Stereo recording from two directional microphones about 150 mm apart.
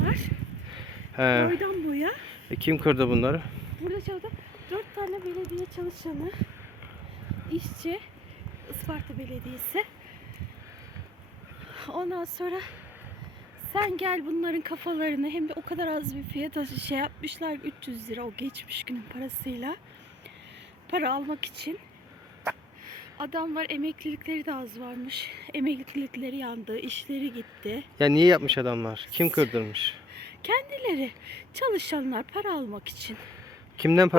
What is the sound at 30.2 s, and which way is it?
Speech, 90° right.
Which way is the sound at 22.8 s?
75° right (ahead or behind).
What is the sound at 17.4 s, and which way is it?
Speech, 90° right.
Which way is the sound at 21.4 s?
90° right.